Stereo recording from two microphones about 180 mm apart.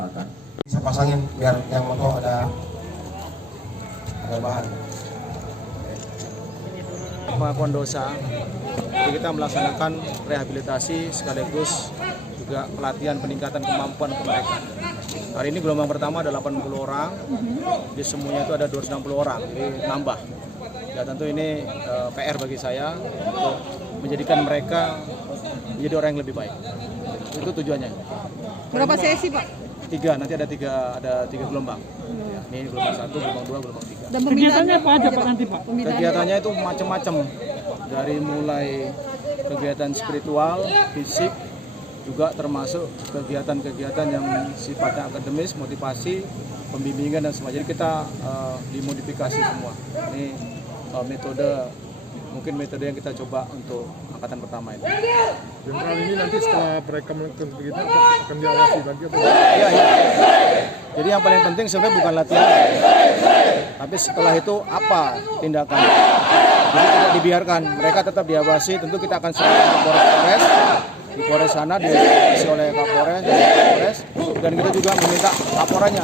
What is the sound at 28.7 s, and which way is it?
Speech, 45° right (ahead or behind).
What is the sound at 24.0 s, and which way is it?
Speech, centre (ahead or behind).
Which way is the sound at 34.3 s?
50° right (ahead or behind).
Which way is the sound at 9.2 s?
Centre (ahead or behind).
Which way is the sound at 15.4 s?
5° left (ahead or behind).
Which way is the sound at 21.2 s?
Centre (ahead or behind).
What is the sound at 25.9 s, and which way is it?
Speech, centre (ahead or behind).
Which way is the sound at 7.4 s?
5° left (ahead or behind).